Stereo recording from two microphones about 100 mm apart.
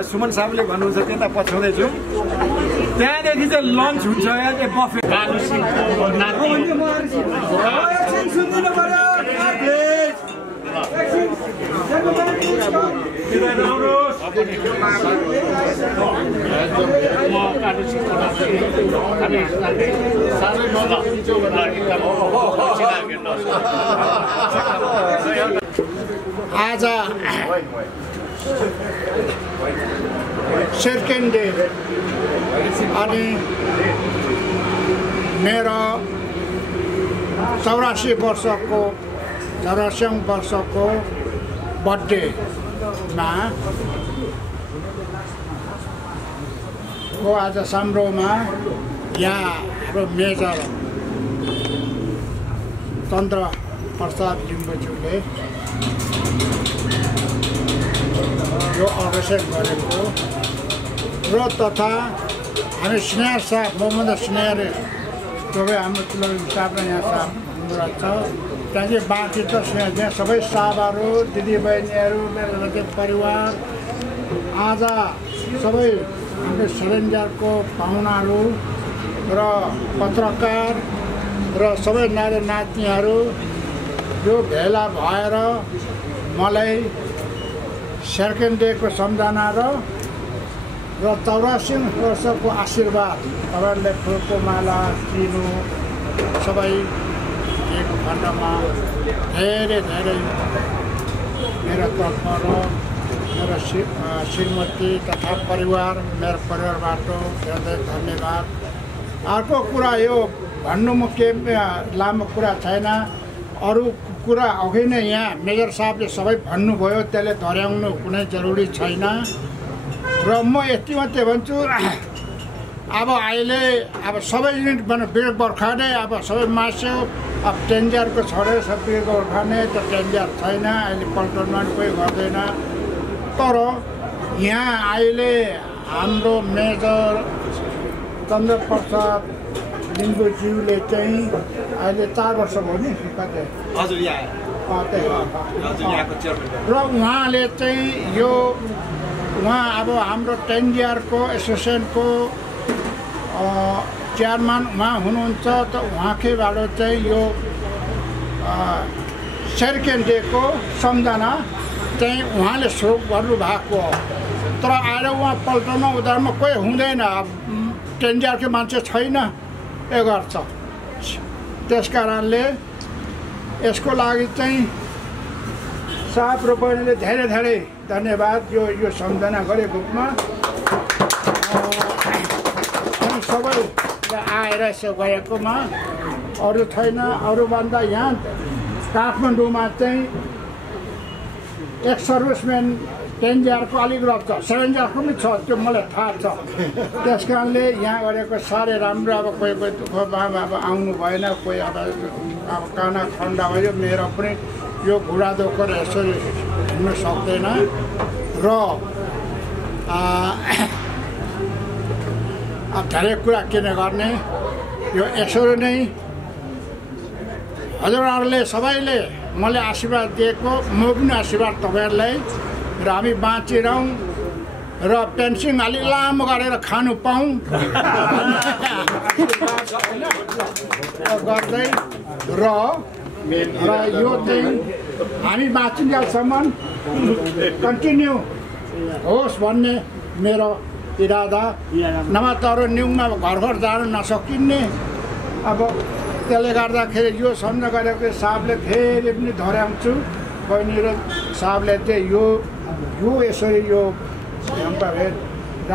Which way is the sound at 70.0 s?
10° left (ahead or behind).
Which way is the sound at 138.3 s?
20° right (ahead or behind).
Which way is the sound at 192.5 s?
35° left (ahead or behind).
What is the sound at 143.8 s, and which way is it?
Speech, centre (ahead or behind).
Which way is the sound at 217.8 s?
Centre (ahead or behind).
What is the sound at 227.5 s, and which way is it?
Speech, 20° right (ahead or behind).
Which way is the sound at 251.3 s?
10° right (ahead or behind).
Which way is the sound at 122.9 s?
5° left (ahead or behind).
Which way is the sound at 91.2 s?
35° right (ahead or behind).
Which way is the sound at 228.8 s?
15° right (ahead or behind).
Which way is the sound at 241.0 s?
40° right (ahead or behind).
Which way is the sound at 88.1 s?
10° right (ahead or behind).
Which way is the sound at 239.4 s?
60° right (ahead or behind).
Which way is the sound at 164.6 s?
Centre (ahead or behind).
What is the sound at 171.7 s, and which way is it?
Speech, 5° left (ahead or behind).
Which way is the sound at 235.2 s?
55° right (ahead or behind).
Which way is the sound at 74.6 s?
45° left (ahead or behind).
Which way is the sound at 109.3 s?
5° left (ahead or behind).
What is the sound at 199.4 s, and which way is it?
Speech, 10° left (ahead or behind).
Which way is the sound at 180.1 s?
20° right (ahead or behind).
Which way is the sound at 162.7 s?
Centre (ahead or behind).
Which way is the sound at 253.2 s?
30° right (ahead or behind).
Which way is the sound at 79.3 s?
15° left (ahead or behind).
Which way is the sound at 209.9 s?
Centre (ahead or behind).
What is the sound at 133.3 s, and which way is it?
A man's voice, 5° left (ahead or behind).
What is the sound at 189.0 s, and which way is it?
Speech, 20° left (ahead or behind).